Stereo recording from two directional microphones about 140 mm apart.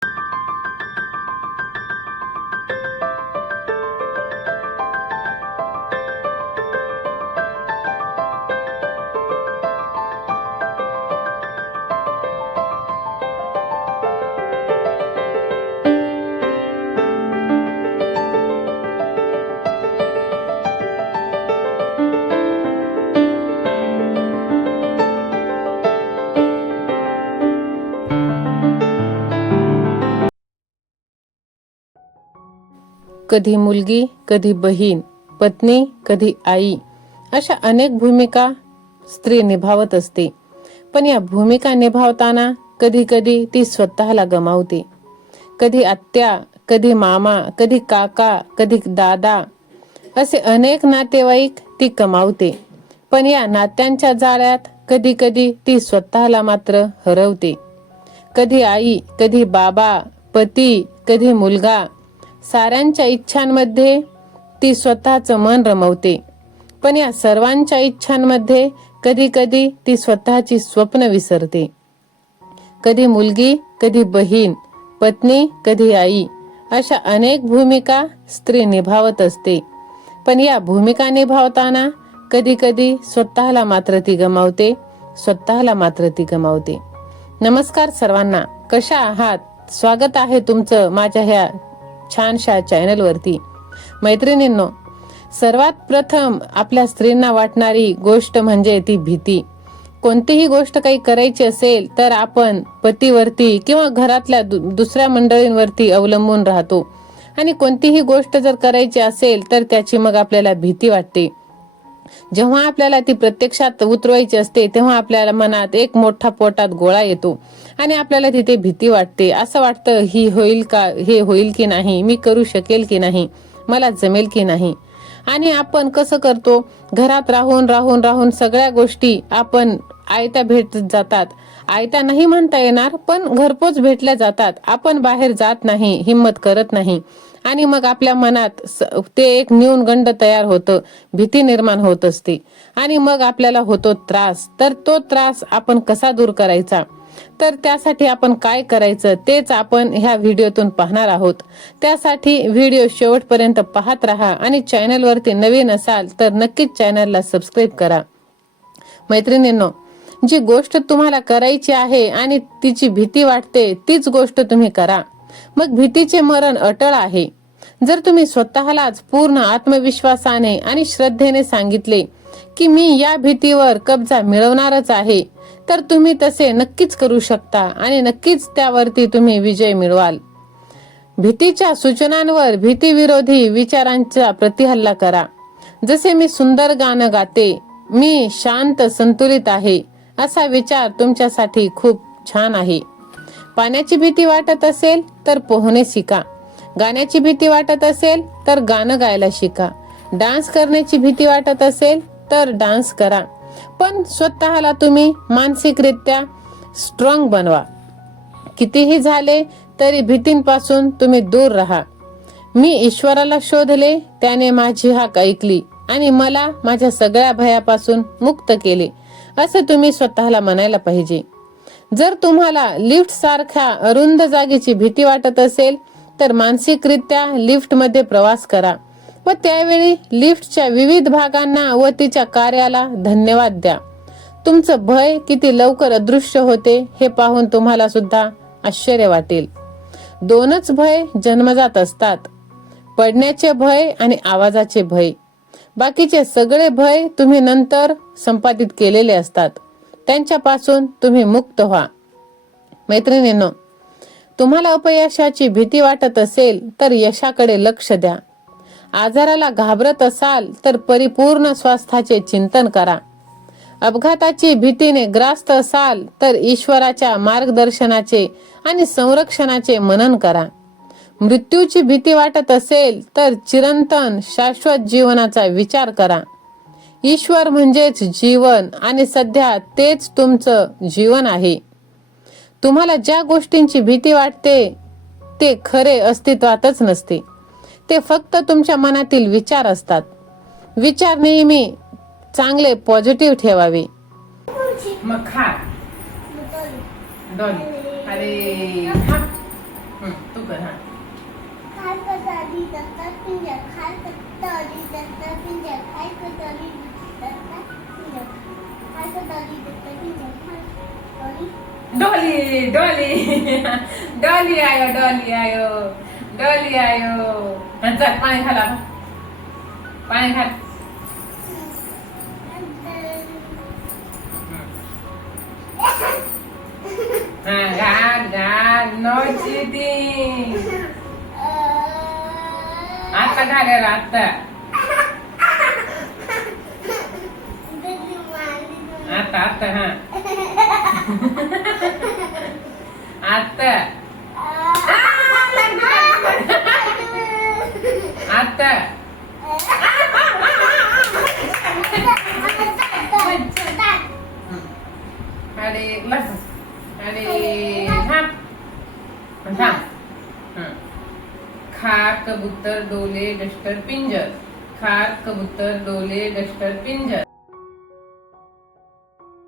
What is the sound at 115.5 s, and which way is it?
A woman's voice, 40° right (ahead or behind).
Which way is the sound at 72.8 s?
35° right (ahead or behind).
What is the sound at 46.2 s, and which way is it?
A woman's voice, 40° right (ahead or behind).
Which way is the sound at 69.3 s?
35° right (ahead or behind).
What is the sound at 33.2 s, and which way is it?
Speech, 40° right (ahead or behind).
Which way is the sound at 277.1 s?
30° right (ahead or behind).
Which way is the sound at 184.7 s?
35° right (ahead or behind).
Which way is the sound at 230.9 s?
35° right (ahead or behind).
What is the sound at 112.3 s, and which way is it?
A woman's voice, 40° right (ahead or behind).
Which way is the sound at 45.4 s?
40° right (ahead or behind).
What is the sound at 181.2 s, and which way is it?
Speech, 30° right (ahead or behind).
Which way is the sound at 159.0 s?
30° right (ahead or behind).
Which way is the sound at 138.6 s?
35° right (ahead or behind).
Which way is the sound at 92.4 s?
35° right (ahead or behind).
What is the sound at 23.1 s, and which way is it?
Music, centre (ahead or behind).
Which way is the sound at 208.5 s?
35° right (ahead or behind).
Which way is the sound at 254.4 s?
35° right (ahead or behind).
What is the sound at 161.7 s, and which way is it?
Speech, 35° right (ahead or behind).